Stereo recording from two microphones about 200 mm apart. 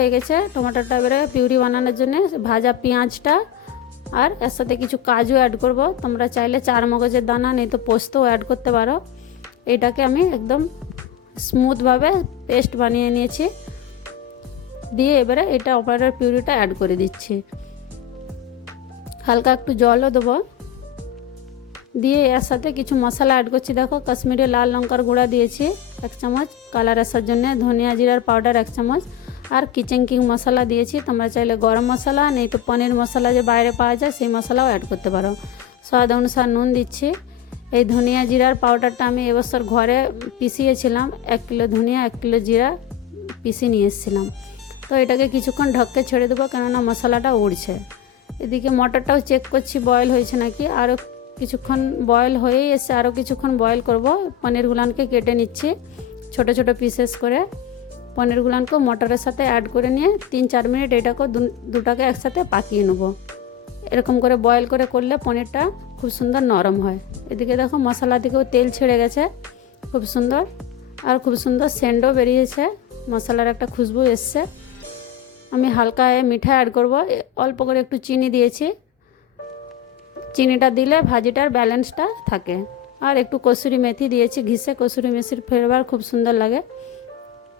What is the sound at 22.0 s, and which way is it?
A woman's voice, 45° left (ahead or behind).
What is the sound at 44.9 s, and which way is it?
A woman's voice, 50° left (ahead or behind).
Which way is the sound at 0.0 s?
45° left (ahead or behind).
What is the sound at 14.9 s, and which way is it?
A woman's voice, 45° left (ahead or behind).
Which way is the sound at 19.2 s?
50° left (ahead or behind).